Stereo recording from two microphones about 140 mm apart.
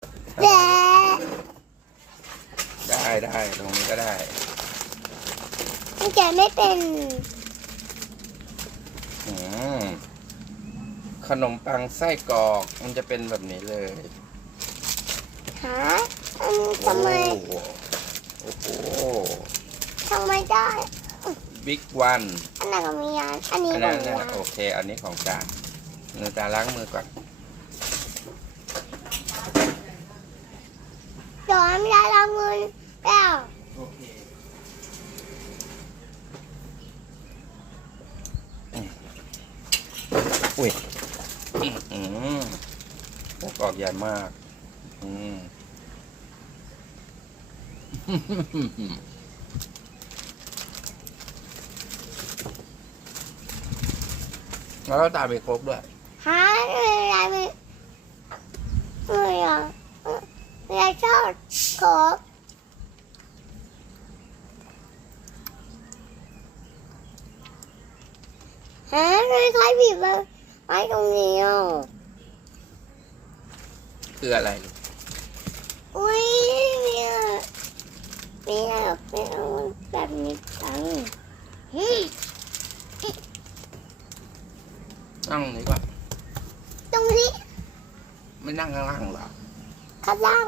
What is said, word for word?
ได้ได้ตรงนี้ก็ได้มันแกะไม่เป็นอืมขนมปังไส้กรอกมันจะเป็นแบบนี้เลยฮะทำไมโอ้โหทำไมได้บิ๊กวันอันไหนของมียานอันนี้ของยานโอเคอันนี้ของจานเราจะล้างมือก่อนเดี๋ยวน้ำยาล้างมือแล้วโอเคอุ้ยอืมไส้กรอกใหญ่มากอืมแล้วก็ตามไปครบด้วยฮะอะไรไม่ไม่อะไม่ชอบครบฮะไม่ใครบีบมาไว้ตรงนี้อ่ะคืออะไรลูกอุ้ยเนี่ยเนี่ยเป็นแบบนี้จังนั่งนี่ก่อนตรงนี้ไม่นั่งข้างล่างหรอข้างล่าง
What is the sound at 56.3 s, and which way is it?
Babbling, 10° left (ahead or behind).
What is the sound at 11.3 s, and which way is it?
Speech, 5° left (ahead or behind).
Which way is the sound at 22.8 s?
5° left (ahead or behind).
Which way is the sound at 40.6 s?
5° right (ahead or behind).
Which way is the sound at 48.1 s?
10° left (ahead or behind).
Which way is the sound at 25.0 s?
5° right (ahead or behind).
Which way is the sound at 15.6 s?
50° right (ahead or behind).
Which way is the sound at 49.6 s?
10° right (ahead or behind).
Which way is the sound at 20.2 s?
15° left (ahead or behind).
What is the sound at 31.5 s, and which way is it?
A child's voice, 55° right (ahead or behind).